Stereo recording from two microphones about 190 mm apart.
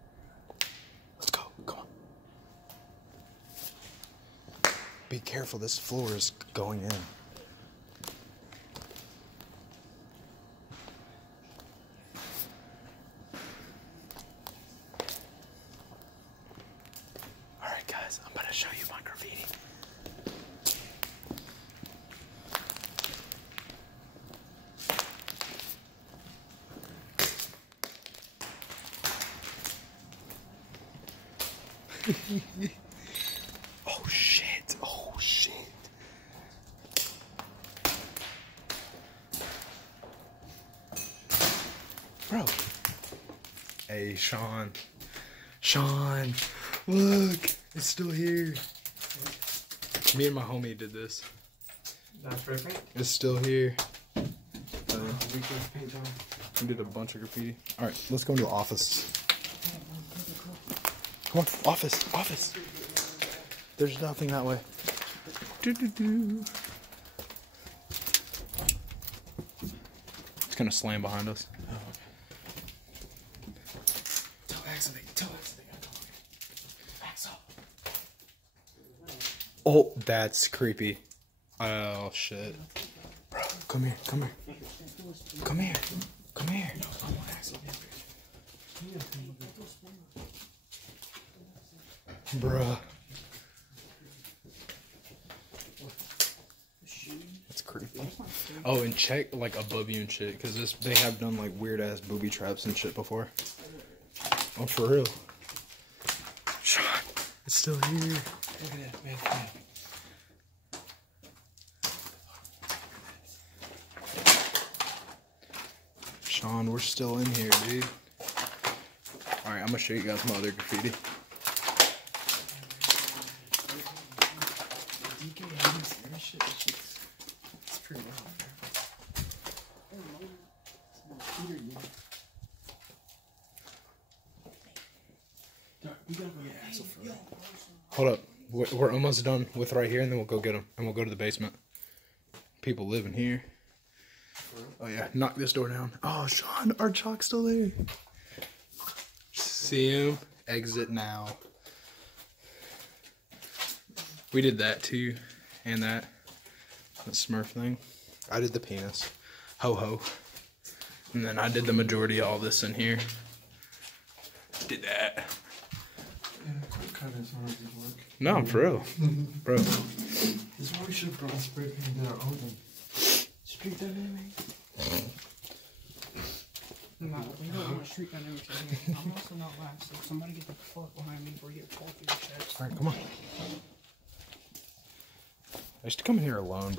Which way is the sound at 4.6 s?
20° left (ahead or behind).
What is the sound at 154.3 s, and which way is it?
Speech, centre (ahead or behind).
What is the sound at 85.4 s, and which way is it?
Speech, 10° left (ahead or behind).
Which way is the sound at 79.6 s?
5° right (ahead or behind).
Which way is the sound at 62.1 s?
Centre (ahead or behind).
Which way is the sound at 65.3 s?
10° right (ahead or behind).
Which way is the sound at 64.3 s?
25° right (ahead or behind).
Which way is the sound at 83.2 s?
15° left (ahead or behind).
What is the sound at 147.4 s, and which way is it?
Speech, 35° right (ahead or behind).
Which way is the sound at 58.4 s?
20° right (ahead or behind).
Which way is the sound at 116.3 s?
Centre (ahead or behind).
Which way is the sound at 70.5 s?
5° right (ahead or behind).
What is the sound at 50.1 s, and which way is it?
Speech, centre (ahead or behind).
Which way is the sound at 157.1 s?
Centre (ahead or behind).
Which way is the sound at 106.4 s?
10° right (ahead or behind).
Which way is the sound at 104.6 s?
5° right (ahead or behind).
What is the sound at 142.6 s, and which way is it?
Speech, centre (ahead or behind).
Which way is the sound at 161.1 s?
10° right (ahead or behind).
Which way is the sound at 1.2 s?
30° right (ahead or behind).